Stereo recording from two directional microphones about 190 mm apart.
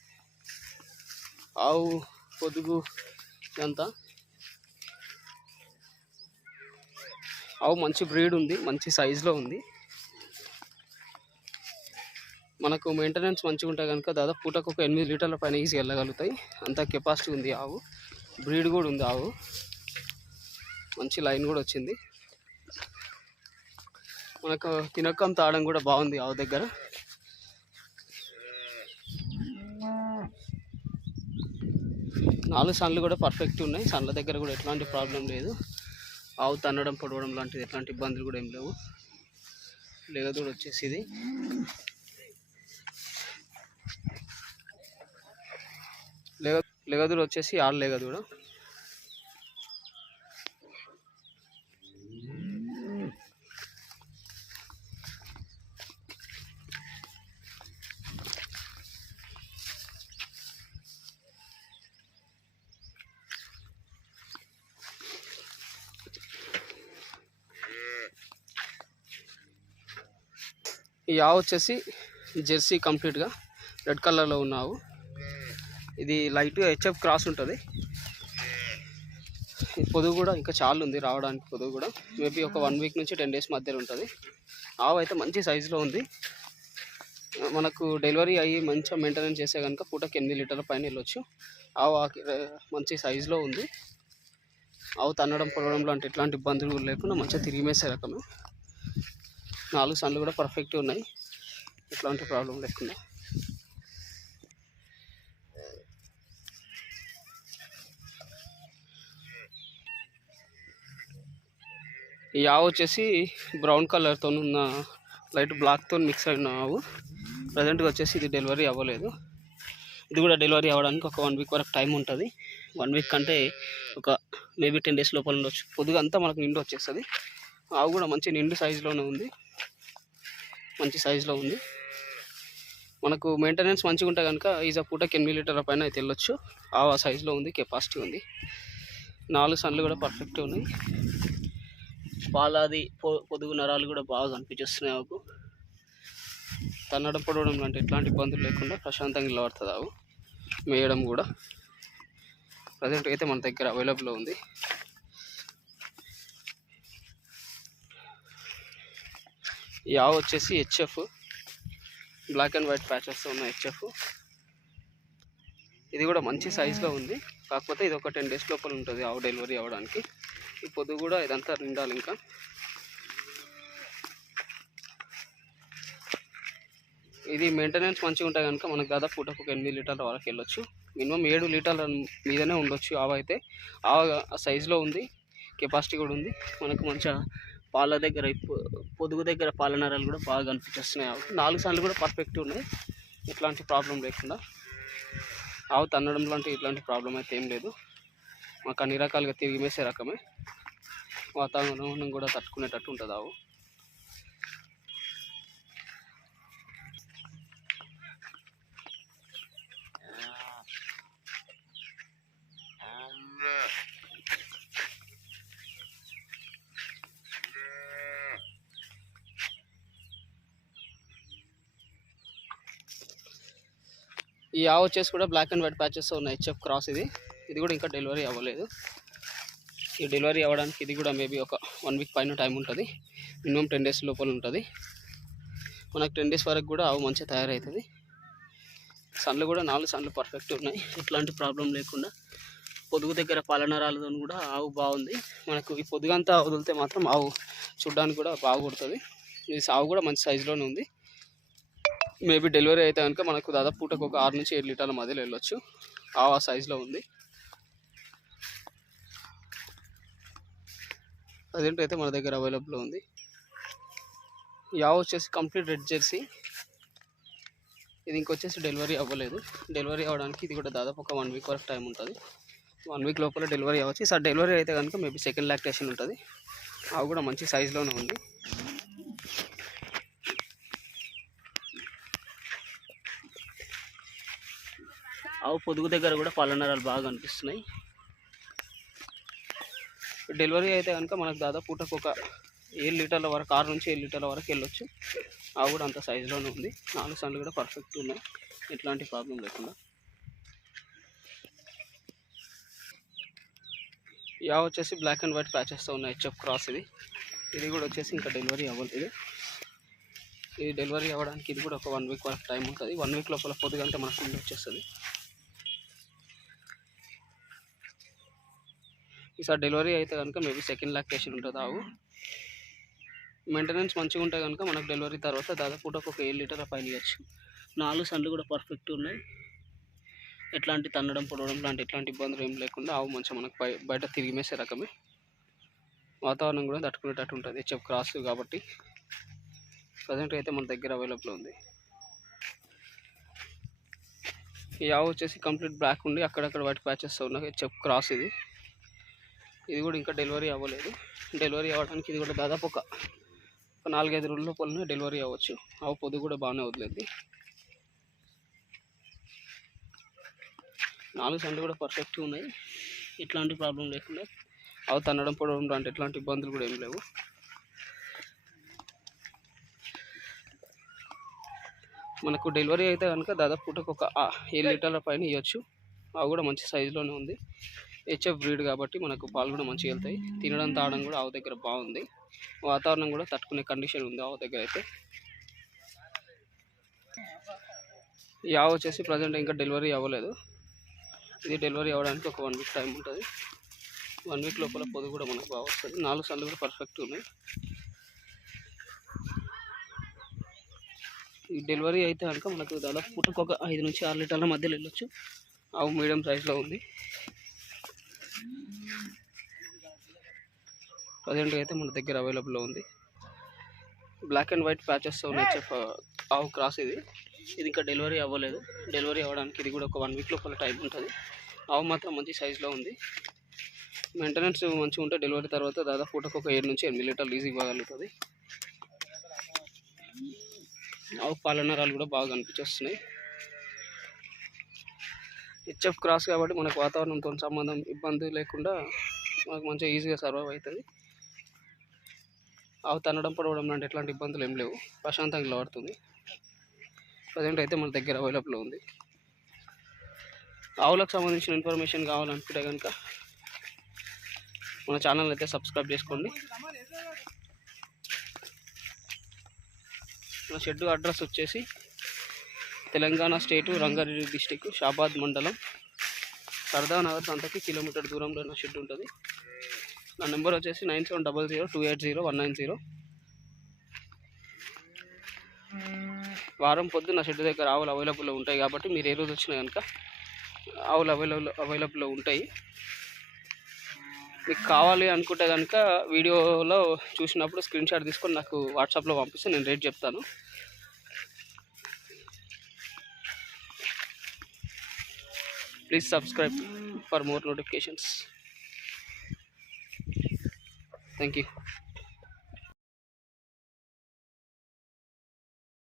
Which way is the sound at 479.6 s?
5° right (ahead or behind).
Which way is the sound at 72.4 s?
15° left (ahead or behind).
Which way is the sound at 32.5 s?
5° left (ahead or behind).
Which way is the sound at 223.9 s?
10° left (ahead or behind).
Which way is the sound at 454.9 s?
15° left (ahead or behind).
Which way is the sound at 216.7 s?
Centre (ahead or behind).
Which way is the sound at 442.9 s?
15° left (ahead or behind).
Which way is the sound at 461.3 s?
15° left (ahead or behind).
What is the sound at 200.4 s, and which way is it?
Dog, centre (ahead or behind).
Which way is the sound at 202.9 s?
15° right (ahead or behind).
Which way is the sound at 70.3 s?
10° left (ahead or behind).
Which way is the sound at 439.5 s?
15° left (ahead or behind).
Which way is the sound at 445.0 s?
20° left (ahead or behind).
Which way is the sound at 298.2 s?
5° right (ahead or behind).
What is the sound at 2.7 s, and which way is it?
Speech, 5° left (ahead or behind).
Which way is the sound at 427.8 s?
5° right (ahead or behind).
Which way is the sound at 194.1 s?
5° right (ahead or behind).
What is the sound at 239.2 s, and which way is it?
A man's voice, 10° left (ahead or behind).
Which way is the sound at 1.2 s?
10° left (ahead or behind).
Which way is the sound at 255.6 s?
Centre (ahead or behind).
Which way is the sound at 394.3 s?
10° left (ahead or behind).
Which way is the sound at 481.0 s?
10° left (ahead or behind).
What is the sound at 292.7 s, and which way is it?
Speech, 10° left (ahead or behind).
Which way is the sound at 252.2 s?
10° left (ahead or behind).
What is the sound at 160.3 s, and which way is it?
Speech, 15° left (ahead or behind).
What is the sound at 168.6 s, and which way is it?
Speech, 15° left (ahead or behind).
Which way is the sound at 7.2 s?
Centre (ahead or behind).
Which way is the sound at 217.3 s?
5° left (ahead or behind).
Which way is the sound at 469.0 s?
5° left (ahead or behind).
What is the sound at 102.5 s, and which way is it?
Speech, 10° left (ahead or behind).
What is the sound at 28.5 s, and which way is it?
Goat, 40° right (ahead or behind).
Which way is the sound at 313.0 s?
10° right (ahead or behind).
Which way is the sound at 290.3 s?
10° left (ahead or behind).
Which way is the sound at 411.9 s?
15° left (ahead or behind).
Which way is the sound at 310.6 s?
20° left (ahead or behind).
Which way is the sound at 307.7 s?
10° right (ahead or behind).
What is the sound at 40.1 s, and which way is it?
Speech, centre (ahead or behind).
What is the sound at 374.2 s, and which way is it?
Speech, 15° left (ahead or behind).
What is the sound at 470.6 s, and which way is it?
Speech, 5° left (ahead or behind).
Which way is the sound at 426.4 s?
15° left (ahead or behind).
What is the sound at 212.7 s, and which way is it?
Cattle, 35° right (ahead or behind).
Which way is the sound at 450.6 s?
15° left (ahead or behind).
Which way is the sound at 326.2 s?
15° left (ahead or behind).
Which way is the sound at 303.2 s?
35° left (ahead or behind).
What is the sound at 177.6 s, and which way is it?
Speech, 15° left (ahead or behind).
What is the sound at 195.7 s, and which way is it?
Speech, 15° left (ahead or behind).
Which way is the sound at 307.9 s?
10° left (ahead or behind).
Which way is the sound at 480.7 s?
10° right (ahead or behind).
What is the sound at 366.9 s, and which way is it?
A man's voice, 10° right (ahead or behind).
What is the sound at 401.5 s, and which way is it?
Speech, 15° left (ahead or behind).